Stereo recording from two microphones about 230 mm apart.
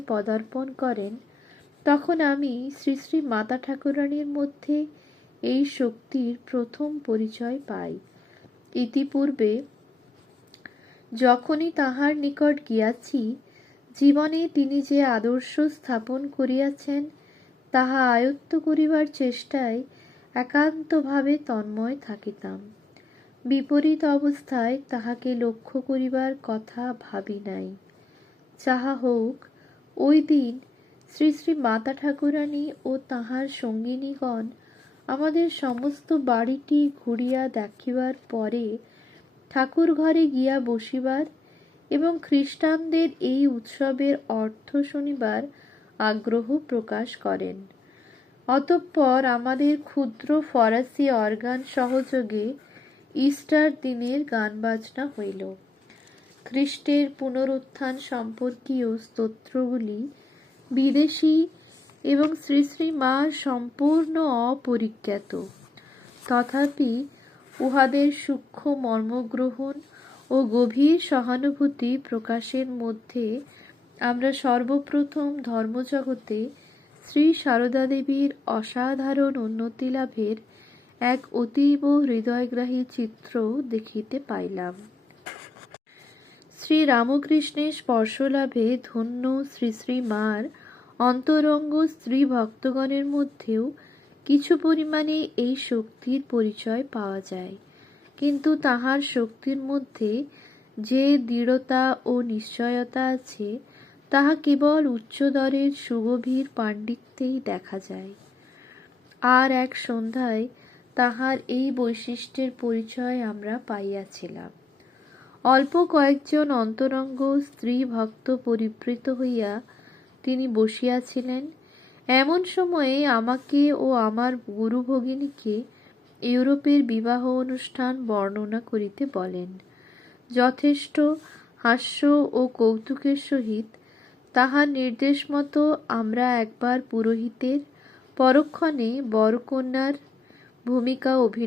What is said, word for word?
পদার্পণ করেন, তখন আমি শ্রী শ্রী মাতা ঠাকুরানীর মধ্যে এই শক্তির প্রথম পরিচয় পাই। ইতিপূর্বে যখনই তাহার নিকট গিয়াছি, জীবনে তিনি যে আদর্শ স্থাপন করিয়াছেন তাহা আয়ত্ত করিবার চেষ্টায় একান্তভাবে তন্ময় থাকিতাম। বিপরীত অবস্থায় তাহাকে লক্ষ্য করিবার কথা ভাবি নাই। যাহা হোক, ওই দিন শ্রী শ্রী মাতা ঠাকুরানী ও তাহার সঙ্গিনীগণ আমাদের সমস্ত বাড়িটি ঘুরিয়া দেখিবার পরে ঠাকুর ঘরে গিয়া বসিবার এবং খ্রিস্টানদের এই উৎসবের অর্থ শুনিবার আগ্রহ প্রকাশ করেন। অতঃপর আমাদের ক্ষুদ্র ফরাসি অর্গান সহযোগে ইস্টার দিনের গান বাজনা হইল। খ্রিস্টের পুনরুত্থান সম্পর্কীয় স্তোত্রগুলি বিদেশী এবং শ্রী শ্রী মার সম্পূর্ণ অপরিজ্ঞাত, তথাপি উহাদের সূক্ষ্ম মর্মগ্রহণ ও গভীর সহানুভূতি প্রকাশের মধ্যে আমরা সর্বপ্রথম ধর্মজগতে শ্রী সারদা দেবীর অসাধারণ উন্নতি লাভের এক অতীব হৃদয়গ্রাহী চিত্র দেখিতে পাইলাম। শ্রী রামকৃষ্ণের স্পর্শলাভে ধন্য শ্রী শ্রী মার অন্তরঙ্গ স্ত্রী ভক্তগণের মধ্যেও কিছু পরিমাণে এই শক্তির পরিচয় পাওয়া যায়, কিন্তু তাহার শক্তির মধ্যে যে দৃঢ়তা ও নিশ্চয়তা আছে তাহা কেবল উচ্চদরের সুগভীর পাণ্ডিত্যেই দেখা যায়। আর এক সন্ধ্যায় তাহার এই বৈশিষ্ট্যের পরিচয় আমরা পাইয়াছিলাম। অল্প কয়েকজন অন্তরঙ্গ স্ত্রী ভক্ত পরিবৃত হইয়া তিনি বসিয়াছিলেন। এমন সময়ে আমাকে ও আমার গুরু ভগিনীকে ইউরোপের বিবাহ অনুষ্ঠান বর্ণনা করিতে বলেন। যথেষ্ট হাস্য ও কৌতুকের সহিত তাহার নির্দেশ মতো আমরা একবার পুরোহিতের, পরক্ষণে বরকন্যার ভূমিকা অভিনয়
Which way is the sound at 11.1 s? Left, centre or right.
Centre.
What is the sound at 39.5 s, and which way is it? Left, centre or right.
A woman's voice, centre.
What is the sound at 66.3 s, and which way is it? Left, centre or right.
Speech, centre.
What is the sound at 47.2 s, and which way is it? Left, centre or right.
Speech, centre.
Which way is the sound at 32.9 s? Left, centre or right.
Centre.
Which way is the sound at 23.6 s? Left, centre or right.
Centre.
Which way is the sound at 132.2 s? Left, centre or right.
Centre.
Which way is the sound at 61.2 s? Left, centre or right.
Centre.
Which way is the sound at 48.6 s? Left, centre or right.
Centre.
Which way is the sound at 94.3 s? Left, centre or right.
Centre.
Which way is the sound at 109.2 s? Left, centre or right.
Centre.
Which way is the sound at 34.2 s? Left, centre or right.
Centre.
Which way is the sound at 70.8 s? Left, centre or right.
Centre.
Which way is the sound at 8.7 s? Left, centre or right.
Centre.